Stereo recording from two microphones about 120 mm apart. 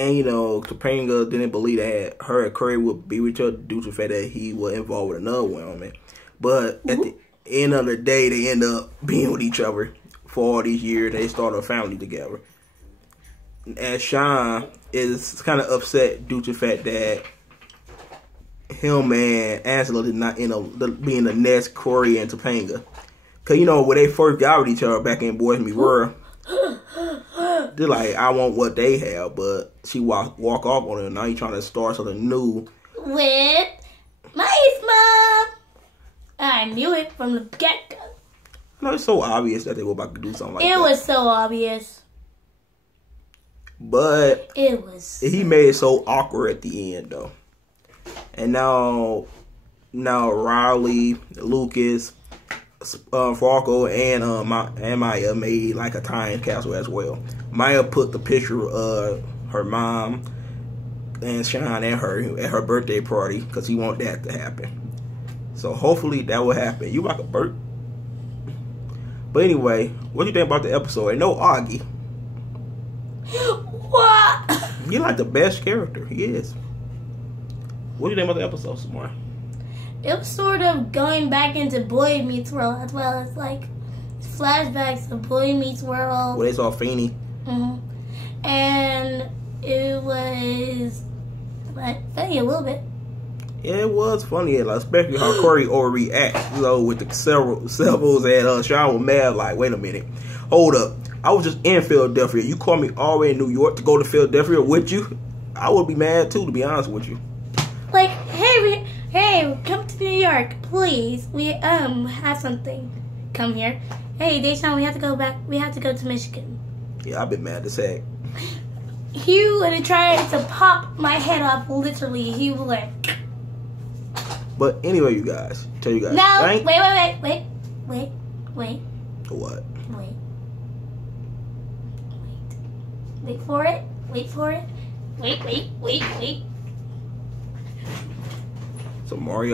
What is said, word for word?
And, you know, Topanga didn't believe that her and Curry would be with each other due to the fact that he was involved with another woman. But at the end of the day, they end up being with each other for all these years. They started a family together. And Sean is kind of upset due to the fact that him and Angela did not end up being the next Corey and Topanga. Because, you know, when they first got with each other back in Boys Meets World, they're like, I want what they have, but she walk walk off on it. And now he's trying to start something new with my mom. I knew it from the get-go. No, it's so obvious that they were about to do something like it that. It was so obvious. But it was. He made it so awkward at the end, though. And now, now Riley, Lucas, Uh, Farkle and uh, my and Maya made like a time capsule as well. Maya put the picture of her mom and Sean at her at her birthday party because he want that to happen. So hopefully that will happen. You like a bird? But anyway, what do you think about the episode? And no Augie. What? He like the best character. He is. What do you think about the episode, Samara? It was sort of going back into Boy Meets World as well as like flashbacks of Boy Meets World. Where they saw Feeny. Mm-hmm. And it was like funny a little bit. Yeah, it was funny, especially how Corey overreacts, you know, with the several several and uh, Sean was mad. Like, wait a minute, hold up. I was just in Philadelphia. You called me all the way in New York to go to Philadelphia with you. I would be mad too, to be honest with you. Like, hey, we. Hey, come to New York, please. We um have something. Come here. Hey, Deshaun, we have to go back. We have to go to Michigan. Yeah, I've been mad as heck. He would have tried to pop my head off. Literally, he was like. But anyway, you guys, tell you guys. No, wait, wait, wait, wait, wait, wait. What? Wait. Wait. Wait for it. Wait for it. Wait, wait, wait, wait. So Mario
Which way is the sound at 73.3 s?
25° right (ahead or behind).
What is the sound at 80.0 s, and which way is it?
A woman's voice, 25° right (ahead or behind).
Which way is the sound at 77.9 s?
15° left (ahead or behind).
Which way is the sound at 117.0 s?
25° left (ahead or behind).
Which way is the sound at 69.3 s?
25° left (ahead or behind).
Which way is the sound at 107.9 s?
25° right (ahead or behind).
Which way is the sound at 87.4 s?
25° right (ahead or behind).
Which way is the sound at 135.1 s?
50° right (ahead or behind).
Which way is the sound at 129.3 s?
20° left (ahead or behind).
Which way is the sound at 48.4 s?
25° left (ahead or behind).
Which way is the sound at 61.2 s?
20° left (ahead or behind).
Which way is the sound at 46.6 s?
25° left (ahead or behind).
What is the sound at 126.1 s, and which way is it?
A woman's voice, 20° right (ahead or behind).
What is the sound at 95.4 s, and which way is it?
A man's voice, 25° left (ahead or behind).